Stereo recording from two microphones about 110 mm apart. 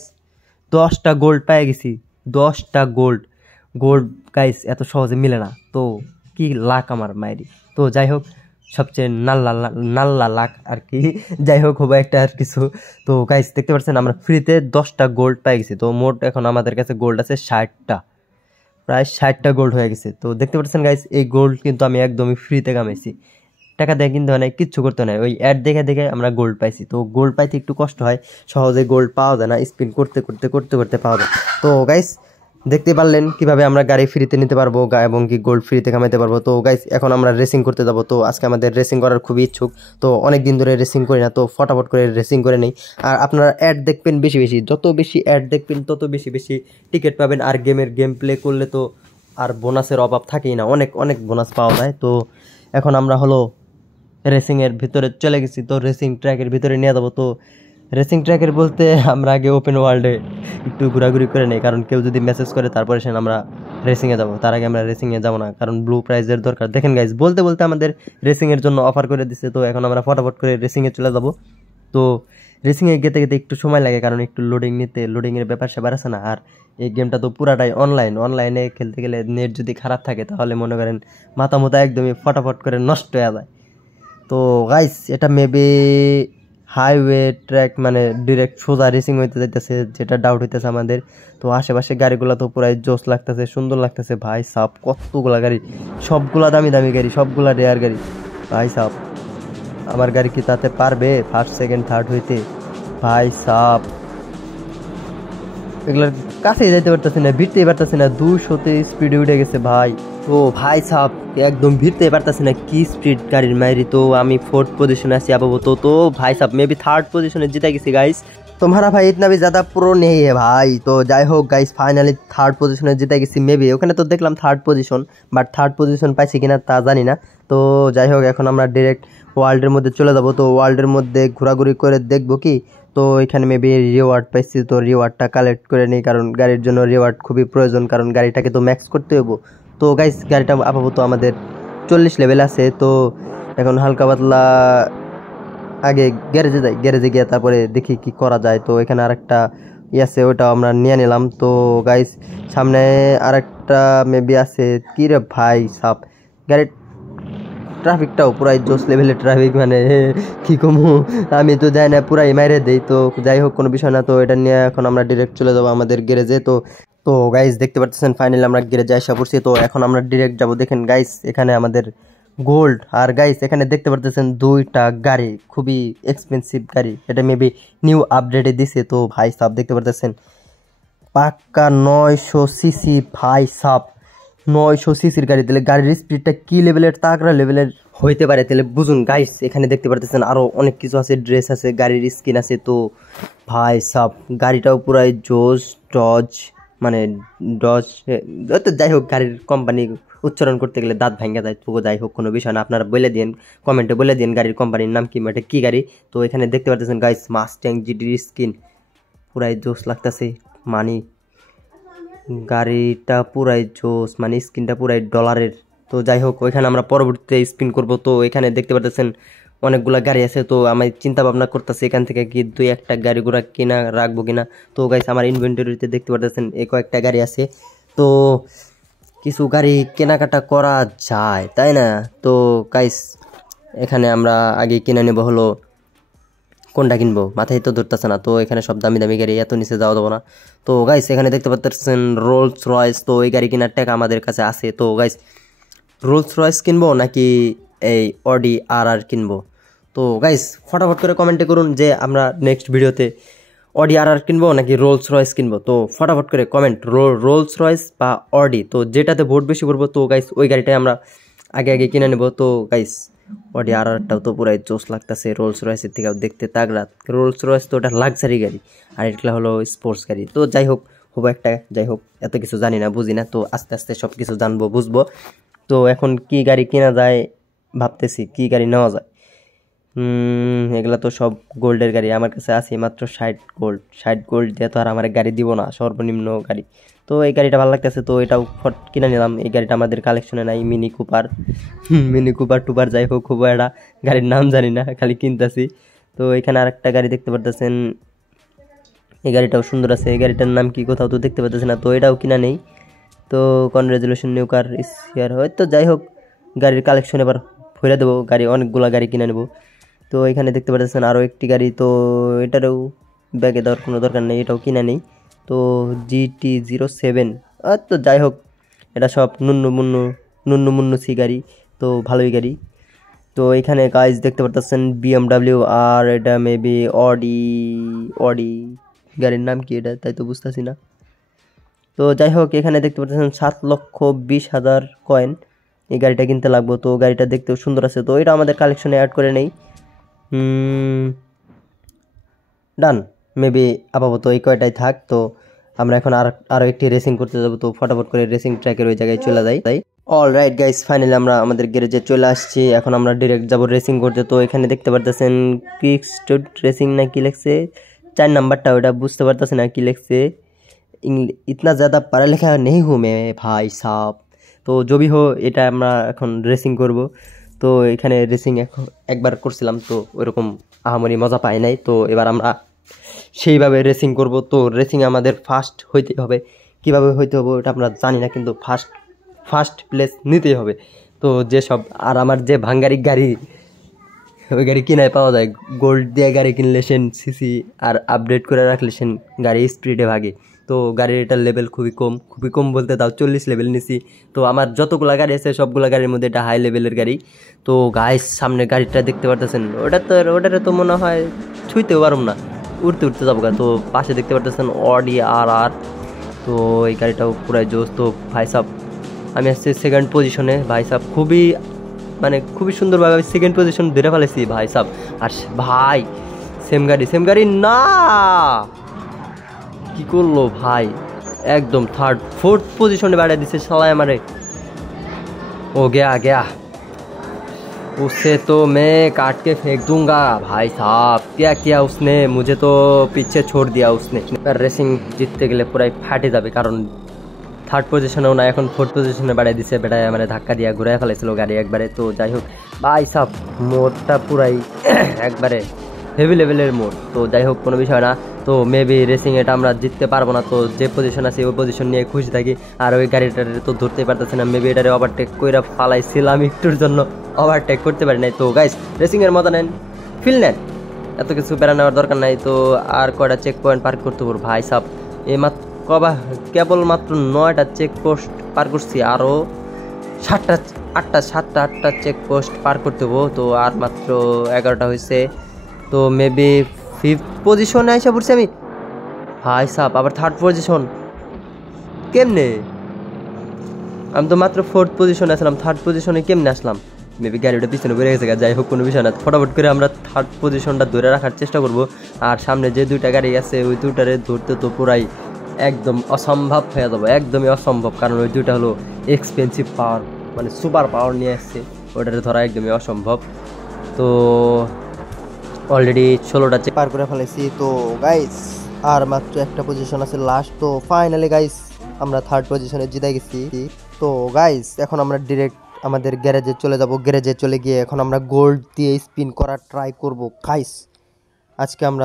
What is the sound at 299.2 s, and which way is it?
A man's voice, 20° left (ahead or behind).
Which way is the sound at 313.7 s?
5° left (ahead or behind).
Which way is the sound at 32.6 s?
35° left (ahead or behind).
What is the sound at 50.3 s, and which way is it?
Speech, 20° left (ahead or behind).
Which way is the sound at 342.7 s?
25° left (ahead or behind).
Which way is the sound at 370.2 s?
Centre (ahead or behind).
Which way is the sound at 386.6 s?
55° left (ahead or behind).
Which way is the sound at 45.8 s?
15° left (ahead or behind).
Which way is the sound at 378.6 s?
10° left (ahead or behind).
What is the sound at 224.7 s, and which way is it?
Speech, 5° left (ahead or behind).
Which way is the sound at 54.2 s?
15° left (ahead or behind).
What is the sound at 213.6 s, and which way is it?
Speech, 20° left (ahead or behind).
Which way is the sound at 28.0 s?
30° left (ahead or behind).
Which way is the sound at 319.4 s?
5° left (ahead or behind).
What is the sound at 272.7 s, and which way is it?
Speech, 5° left (ahead or behind).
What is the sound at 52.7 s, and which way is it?
Speech, centre (ahead or behind).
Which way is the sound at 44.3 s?
90° left.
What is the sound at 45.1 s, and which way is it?
Speech, 35° left (ahead or behind).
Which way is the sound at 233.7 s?
35° left (ahead or behind).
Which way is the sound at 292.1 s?
15° left (ahead or behind).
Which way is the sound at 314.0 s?
20° left (ahead or behind).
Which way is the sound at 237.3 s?
25° left (ahead or behind).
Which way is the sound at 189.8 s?
20° left (ahead or behind).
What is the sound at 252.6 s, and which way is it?
Speech, centre (ahead or behind).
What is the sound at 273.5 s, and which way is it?
Speech, 35° left (ahead or behind).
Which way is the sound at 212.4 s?
25° left (ahead or behind).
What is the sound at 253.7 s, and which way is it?
Speech, 15° left (ahead or behind).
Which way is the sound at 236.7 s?
25° left (ahead or behind).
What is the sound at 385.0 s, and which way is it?
Speech, 20° left (ahead or behind).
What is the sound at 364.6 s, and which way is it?
Speech, 15° left (ahead or behind).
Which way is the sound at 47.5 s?
25° left (ahead or behind).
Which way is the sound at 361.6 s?
30° left (ahead or behind).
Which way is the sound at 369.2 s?
40° left (ahead or behind).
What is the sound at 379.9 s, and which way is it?
Speech, 15° left (ahead or behind).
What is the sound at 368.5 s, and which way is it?
Speech, 55° left (ahead or behind).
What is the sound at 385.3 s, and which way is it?
Speech, 35° left (ahead or behind).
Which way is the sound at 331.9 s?
10° left (ahead or behind).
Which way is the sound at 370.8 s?
25° left (ahead or behind).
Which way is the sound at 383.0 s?
35° left (ahead or behind).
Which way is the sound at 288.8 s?
15° left (ahead or behind).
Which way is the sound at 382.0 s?
25° left (ahead or behind).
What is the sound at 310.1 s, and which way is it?
Speech, 25° left (ahead or behind).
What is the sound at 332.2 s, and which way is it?
Speech, 15° left (ahead or behind).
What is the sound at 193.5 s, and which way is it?
Speech, 25° left (ahead or behind).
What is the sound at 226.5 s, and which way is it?
Speech, 25° left (ahead or behind).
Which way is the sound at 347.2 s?
20° left (ahead or behind).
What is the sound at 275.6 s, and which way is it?
Speech, 10° left (ahead or behind).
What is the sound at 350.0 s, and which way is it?
Speech, 40° left (ahead or behind).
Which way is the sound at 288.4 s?
Centre (ahead or behind).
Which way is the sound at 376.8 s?
25° left (ahead or behind).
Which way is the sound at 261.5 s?
15° left (ahead or behind).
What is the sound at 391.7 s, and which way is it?
Speech, 25° left (ahead or behind).